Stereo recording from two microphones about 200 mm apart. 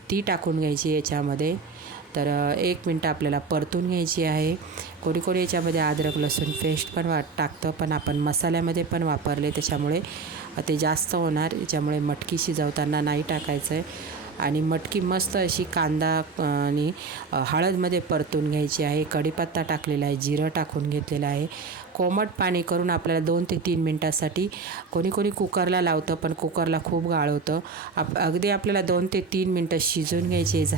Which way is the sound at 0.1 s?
45° right (ahead or behind).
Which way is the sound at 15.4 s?
50° right (ahead or behind).